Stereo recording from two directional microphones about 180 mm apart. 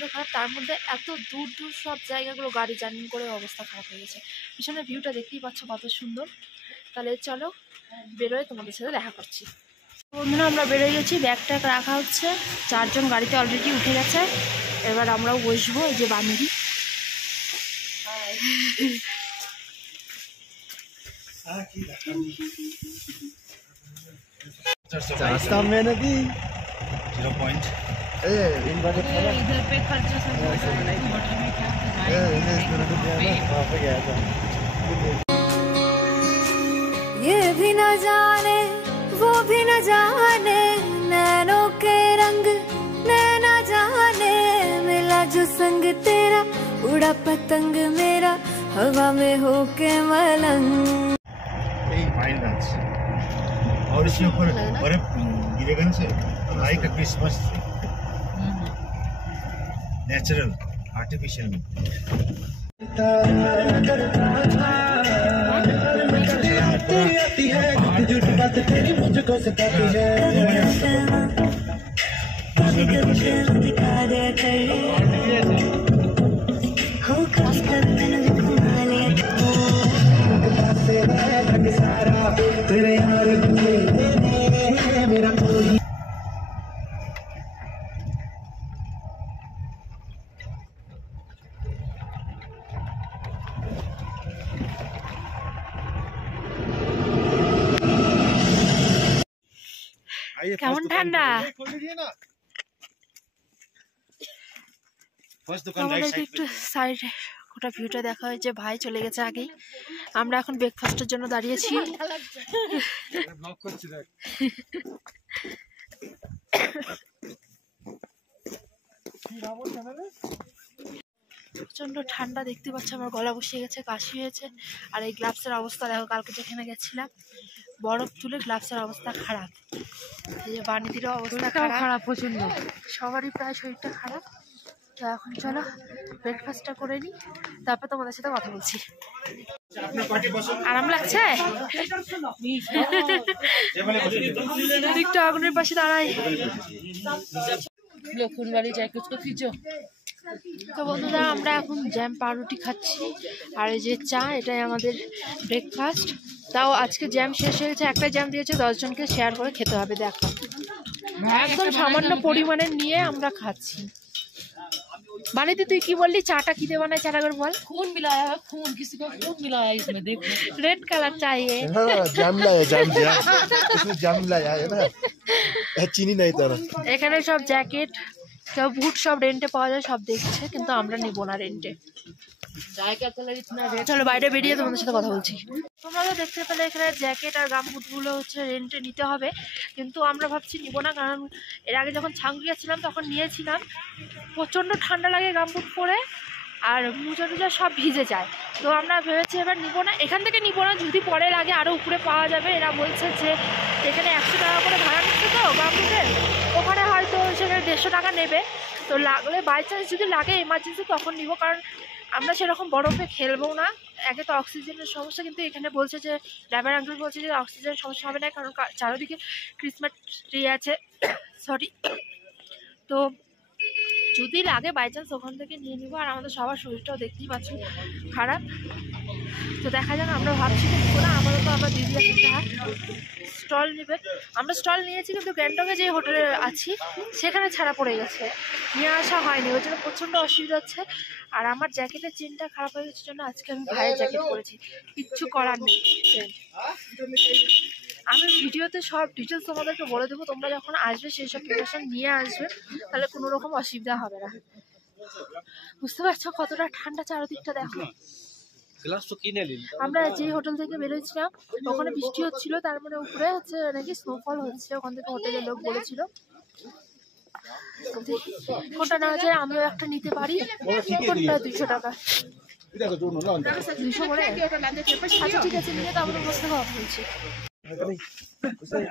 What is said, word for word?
খারাপ, তার মধ্যে এত দূর দূর সব জায়গাগুলো গাড়ি জার্নি করে অবস্থা খারাপ হয়ে গেছে। পিছনে ভিউটা দেখতেই পাচ্ছ কত সুন্দর। তাহলে চলো বেরোয় তোমাদের সাথে দেখা করছি। বন্ধুরা আমরা বেরোয় গেছি, ব্যাগ ট্যাগ রাখা হচ্ছে, চারজন গাড়িতে অলরেডি উঠে গেছে, এবার আমরাও বসবো। এই যে বান্ধবী, इधर पे खर्चा सब वाटर में क्या ये भी न जाने वो भी न जाने, नैनों के रंग नैना जाने, मिला जो संग तेरा उड़ा पतंग मेरा हवा में होके मलंग। और इसके ऊपर बर्फ गिरेगा ना, लाइक क्रिसमस नेचुरल आर्टिफिशियल में। आती है झूठ बात तेरी मुझको सताती है, दिखा दे हो सारा तेरे यार मेरा कोई। কেমন ঠান্ডা। আমাদের একটু সাইডে গোটা ভিউটা দেখা হয়। যে ভাই চলে গেছে আগেই, আমরা এখন ব্রেকফাস্টের জন্য দাঁড়িয়েছি। প্রচন্ড ঠান্ডা, দেখতে পাচ্ছি আমার গলা বসে গেছে, কাশি হয়েছে। আর এই গ্লাভসের অবস্থা দেখো, কালকে যেখানে গেছিলাম বরফ তুলে গ্লাভসের অবস্থা খারাপ। এই যে বাণীতিরও অবস্থা খারাপ প্রচন্ড, সবারই প্রায় শরীরটা খারাপ। তো এখন চলো ব্রেকফাস্টটা করে নিই, তারপর তোমাদের সাথে কথা বলছি। আরাম লাগছে? একটু আগুনের পাশে দাঁড়াই। তো বন্ধুরা আমরা এখন জ্যাম পাউরুটি খাচ্ছি, আর এই যে চা, এটাই আমাদের ব্রেকফাস্ট। তাও আজকে জ্যাম শেষ হয়ে গেছে, একটা জ্যাম দিয়েছে, দশজনকে শেয়ার করে খেতে হবে। দেখো একদম সামান্য পরিমাণে নিয়ে আমরা খাচ্ছি। বানিতে তুই কি বললি, চাটা কি দেওয়া নাই, চাটা করে বল। खून मिलाया है, खून किसी को खून मिलाया इसमें, देखो रेड कलर चाहिए। हां जाम लाया, जाम दिया इसमें, जाम लाया है ना, চিনি নাই তারা। এখানে সব জ্যাকেট সব বুট সব রেন্টে পাওয়া যায়, সব দেখছে, কিন্তু আমরা নেব না রেন্টে। চলো বাইরে বেরিয়ে তোমাদের সাথে কথা বলছি। তোমরা তো দেখতে পেলে এখানে জ্যাকেট আর গামবুটগুলো হচ্ছে রেন্টে নিতে হবে, কিন্তু আমরা ভাবছি নিব না, কারণ এর আগে যখন ছাংগু গেছিলাম তখন নিয়েছিলাম, প্রচণ্ড ঠান্ডা লাগে গামবুট পরে, আর মোজা টুজা সব ভিজে যায়। তো আমরা ভেবেছি এবার নিব না, এখান থেকে নিব না, যদি পরে লাগে আরও উপরে পাওয়া যাবে। এরা বলছে যে এখানে একশো টাকা করে ভাড়া নিচ্ছে তো গামবুটের, ওখানে হয়তো সেখানে দেড়শো টাকা নেবে। তো লাগলে বাই চান্স যদি লাগে এমার্জেন্সি তখন নিব, কারণ আমরা সেরকম বরফে খেলবো না। একে তো অক্সিজেনের সমস্যা, কিন্তু এখানে বলছে যে ড্রাইভার আঙ্কেল বলছে যে অক্সিজেনের সমস্যা হবে না, কারণ চারিদিকে ক্রিসমাস ট্রি আছে, সরি। তো যদি লাগে বাই চান্স ওখান থেকে নিয়ে নিব। আর আমাদের সবার শরীরটাও দেখতেই পাচ্ছ খারাপ, তো দেখা যাক। আমরা ভাবছি নিব না, আপাতত আমরা দিদি স্টল নেবে। আমরা স্টল নিয়েছি, কিন্তু গ্যাংটকে যে হোটেলে আছি সেখানে ছাড়া পড়ে গেছে, নিয়ে আসা হয়নি, ওই জন্য প্রচণ্ড অসুবিধা হচ্ছে। আর আমার জ্যাকেটের চেনটা খারাপ হয়ে গেছে জন্য আজকে আমি ভাইয়ের জ্যাকেট পরেছি, কিচ্ছু করার নেই। আমি ভিডিওতে সব ডিটেলস তোমাদেরকে বলে দেবো, তোমরা যখন আসবে সেই সব প্রিপারেশন নিয়ে আসবে, তাহলে কোনো রকম অসুবিধা হবে না। বুঝতে পারছো কতটা ঠান্ডা চারদিকটা দেখো। আমরা যে হোটেল থেকে বেরোচ্ছিলাম ওখানে বৃষ্টি হচ্ছিল, তার মানে উপরে হচ্ছে নাকি স্নোফল হচ্ছে, ওখান থেকে হোটেলের লোক বলেছিল। কোনটা না যায় আমিও একটা নিতে পারি, কোনটা দুইশো টাকা দুইশো করে। আচ্ছা ঠিক আছে, নিয়ে তারপরে বসতে হবে বলছি।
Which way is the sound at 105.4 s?
65° right (ahead or behind).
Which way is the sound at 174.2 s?
10° left (ahead or behind).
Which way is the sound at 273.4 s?
90° right.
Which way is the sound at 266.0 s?
5° right (ahead or behind).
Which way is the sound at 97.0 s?
45° right (ahead or behind).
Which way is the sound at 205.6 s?
45° right (ahead or behind).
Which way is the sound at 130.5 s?
30° right (ahead or behind).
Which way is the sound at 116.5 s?
Centre (ahead or behind).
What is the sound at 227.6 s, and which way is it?
A woman's voice, 15° right (ahead or behind).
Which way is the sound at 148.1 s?
80° right.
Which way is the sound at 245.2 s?
10° right (ahead or behind).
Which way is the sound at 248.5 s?
5° right (ahead or behind).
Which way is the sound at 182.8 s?
40° right (ahead or behind).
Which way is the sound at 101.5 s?
25° right (ahead or behind).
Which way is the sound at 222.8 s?
10° right (ahead or behind).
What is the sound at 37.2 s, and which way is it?
Music, centre (ahead or behind).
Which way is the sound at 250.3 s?
10° right (ahead or behind).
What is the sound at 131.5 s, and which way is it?
Speech, 5° left (ahead or behind).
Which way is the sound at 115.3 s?
Centre (ahead or behind).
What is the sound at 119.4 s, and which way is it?
Speech, 25° left (ahead or behind).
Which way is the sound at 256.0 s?
10° right (ahead or behind).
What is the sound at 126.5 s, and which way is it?
Speech, 5° right (ahead or behind).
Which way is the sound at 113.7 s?
20° left (ahead or behind).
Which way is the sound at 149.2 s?
75° right (ahead or behind).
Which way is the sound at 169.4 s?
35° right (ahead or behind).